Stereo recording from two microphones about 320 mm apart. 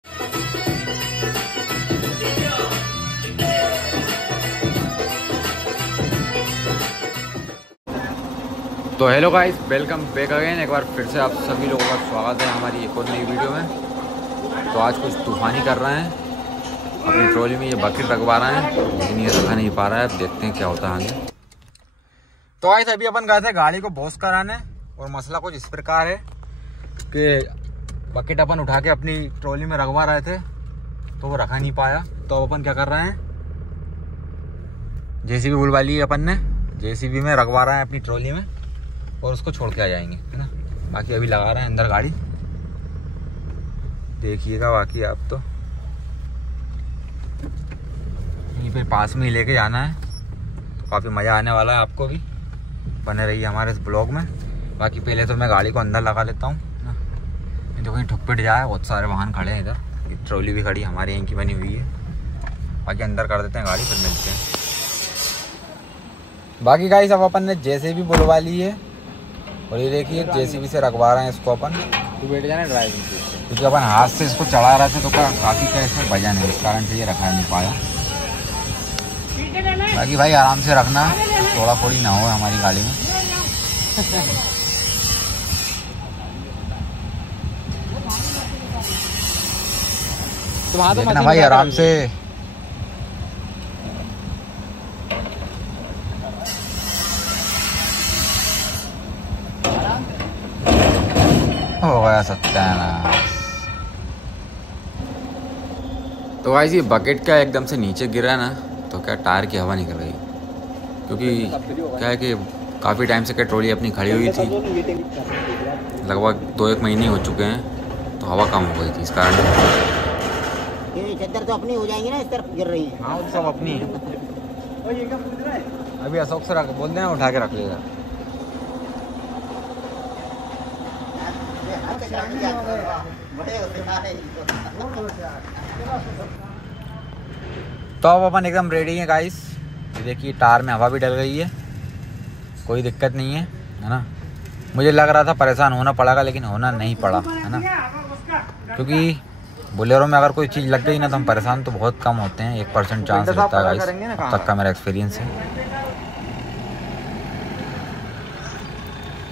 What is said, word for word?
तो hello guys, welcome back again. एक बार फिर से आप सभी लोगों का स्वागत है हमारी एक और नई वीडियो में। तो आज कुछ तूफानी कर रहे हैं, अपनी ट्रॉली में ये बकेट रखवा रहे हैं, लेकिन ये रखा नहीं पा रहा है। अब देखते हैं क्या होता है आगे। तो गाइस अभी अपन गए थे गाड़ी को वॉश कराने, और मसला कुछ इस प्रकार है कि बकेट अपन उठा के अपनी ट्रॉली में रखवा रहे थे तो वो रखा नहीं पाया। तो अपन क्या कर रहे हैं, जेसीबी बुलवा ली अपन ने, जेसीबी में रखवा रहे हैं अपनी ट्रॉली में और उसको छोड़ के आ जाएंगे, है ना। बाकी अभी लगा रहे हैं अंदर गाड़ी, देखिएगा। बाकी आप तो यहीं पे पास में ही लेके जाना है, तो काफ़ी मज़ा आने वाला है आपको भी। बने रहिए हमारे इस ब्लॉग में। बाकी पहले तो मैं गाड़ी को अंदर लगा लेता हूँ ना, तो कहीं ठुक पिट जाए। बहुत सारे वाहन खड़े हैं इधर, ट्रॉली भी खड़ी हमारे यहीं की बनी हुई है। बाकी अंदर कर देते हैं गाड़ी, फिर मिलते हैं। बाकी गाइस अब अपन ने जैसे भी बुलवा ली है, और ये देखिए जेसीबी से रखवा रहे हैं इसको अपन। तो बैठ जाना ड्राइविंग सीट पे, क्योंकि अपन हाथ से इसको चढ़ा रहे थे तो काफ़ी कैसे वजन है, इस कारण से ये रखा नहीं पाया। बाकी भाई आराम से रखना, थोड़ा थोड़ी ना हो हमारी गाड़ी में। देखना भाई आराम से। हो गया सत्यानाश। तो गाइस ये बकेट क्या एकदम से नीचे गिरा ना, तो क्या टायर की हवा निकल गई, क्योंकि क्या है कि काफ़ी टाइम से क्या ट्रॉली अपनी खड़ी हुई थी, लगभग दो एक महीने हो चुके हैं, तो हवा कम हो गई थी, इस कारण ये चद्दर तो अपनी हो जाएंगी ना, इस तरफ गिर रही है। हाँ वो सब अपनी है। अभी अशोक से रख बोल दें, उठा के रख लेगा। तो अब अपन एकदम रेडी हैं गाइस। ये देखिए टायर में हवा भी डल गई है, कोई दिक्कत नहीं है, है ना। मुझे लग रहा था परेशान होना पड़ेगा, लेकिन होना नहीं पड़ा, है ना। क्योंकि बोलेरो में अगर कोई चीज़ लग गई ना तो हम परेशान तो बहुत कम होते हैं, एक परसेंट चांस रहता है गाइस, अब तक का मेरा एक्सपीरियंस है।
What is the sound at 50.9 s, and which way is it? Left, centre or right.
Speech, centre.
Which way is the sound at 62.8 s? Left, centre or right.
Centre.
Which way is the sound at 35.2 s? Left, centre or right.
Centre.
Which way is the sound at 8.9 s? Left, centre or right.
Centre.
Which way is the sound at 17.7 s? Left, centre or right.
Centre.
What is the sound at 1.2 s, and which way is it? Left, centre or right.
Music, centre.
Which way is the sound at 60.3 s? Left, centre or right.
Centre.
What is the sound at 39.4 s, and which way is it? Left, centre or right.
Speech, centre.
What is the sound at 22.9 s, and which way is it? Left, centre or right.
Speech, centre.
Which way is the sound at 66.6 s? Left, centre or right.
Centre.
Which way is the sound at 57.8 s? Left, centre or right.
Centre.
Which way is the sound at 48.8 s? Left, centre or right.
Centre.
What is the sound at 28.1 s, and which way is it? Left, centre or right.
Speech, centre.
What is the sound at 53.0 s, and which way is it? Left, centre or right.
Speech, centre.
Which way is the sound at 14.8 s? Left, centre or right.
Centre.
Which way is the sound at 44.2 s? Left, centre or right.
Centre.